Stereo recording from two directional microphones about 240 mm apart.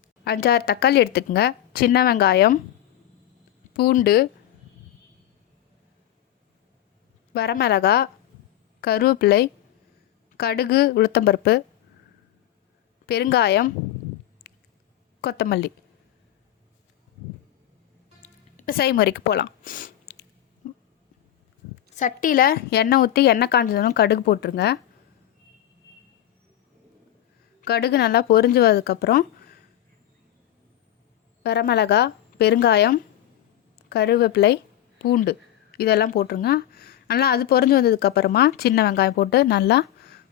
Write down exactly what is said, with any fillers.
அஞ்சாறு தக்காளி எடுத்துக்கங்க, சின்ன வெங்காயம், பூண்டு, வரமிளகா, கருவேப்பிலை, கடுகு, உளுத்தம்பருப்பு, பெருங்காயம், கொத்தமல்லி. இப்போ செய்முறைக்கு போகலாம். சட்டியில் எண்ணெய் ஊற்றி எண்ணெய் காஞ்சதும் கடுகு போட்டுருங்க. கடுகு நல்லா பொரிஞ்சு வந்ததுக்கப்புறம் வரமிளகா, பெருங்காயம், கருவேப்பிலை, பூண்டு இதெல்லாம் போட்டுருங்க. நல்லா அது பொரிஞ்சு வந்ததுக்கப்புறமா சின்ன வெங்காயம் போட்டு நல்லா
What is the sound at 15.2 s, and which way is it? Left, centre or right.
A woman's voice, left.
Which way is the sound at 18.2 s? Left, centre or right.
Left.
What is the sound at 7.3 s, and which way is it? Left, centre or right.
Speech, left.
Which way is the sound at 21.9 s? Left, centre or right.
Left.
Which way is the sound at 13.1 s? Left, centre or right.
Left.